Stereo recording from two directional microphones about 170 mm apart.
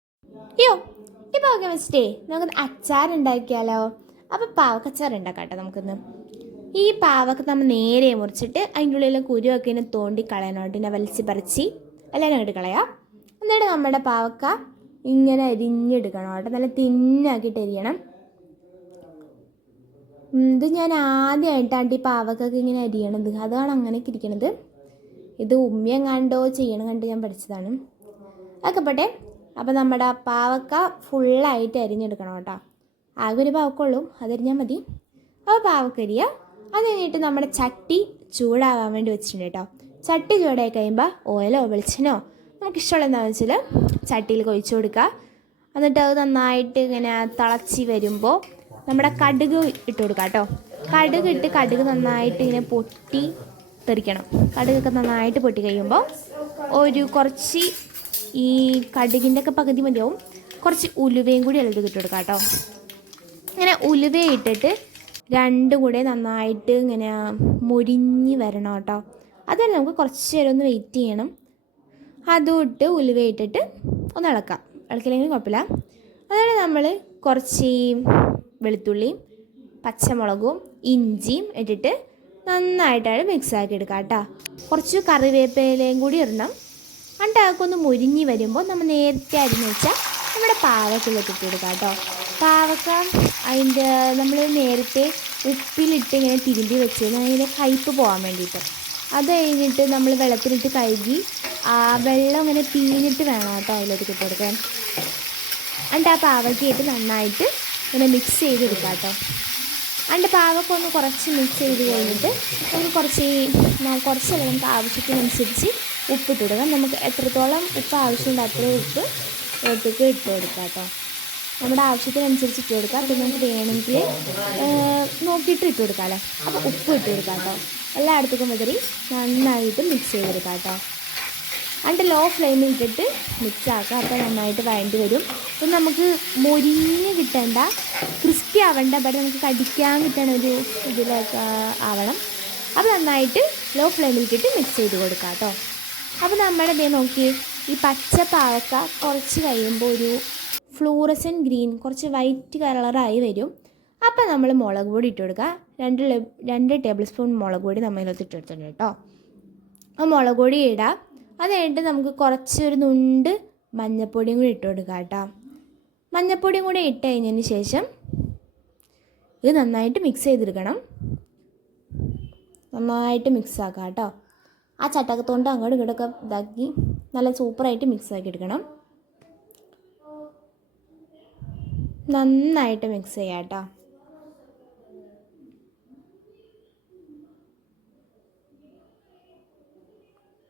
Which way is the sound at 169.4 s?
45° right (ahead or behind).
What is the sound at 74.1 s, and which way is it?
A woman's voice, 45° right (ahead or behind).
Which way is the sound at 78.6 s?
50° right (ahead or behind).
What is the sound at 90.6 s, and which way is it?
Insect, 40° right (ahead or behind).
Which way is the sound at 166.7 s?
45° right (ahead or behind).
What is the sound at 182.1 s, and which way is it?
A woman's voice, 30° right (ahead or behind).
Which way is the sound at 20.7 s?
25° right (ahead or behind).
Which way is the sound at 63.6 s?
55° right (ahead or behind).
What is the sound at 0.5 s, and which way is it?
A woman's voice, 40° right (ahead or behind).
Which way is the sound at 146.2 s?
40° right (ahead or behind).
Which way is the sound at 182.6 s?
40° right (ahead or behind).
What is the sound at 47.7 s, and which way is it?
A woman's voice, 45° right (ahead or behind).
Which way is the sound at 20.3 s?
10° right (ahead or behind).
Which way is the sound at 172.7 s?
30° right (ahead or behind).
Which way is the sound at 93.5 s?
50° right (ahead or behind).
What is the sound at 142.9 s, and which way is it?
Sizzle, 45° right (ahead or behind).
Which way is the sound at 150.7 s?
40° right (ahead or behind).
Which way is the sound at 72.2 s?
50° right (ahead or behind).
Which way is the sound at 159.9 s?
40° right (ahead or behind).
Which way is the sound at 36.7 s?
25° right (ahead or behind).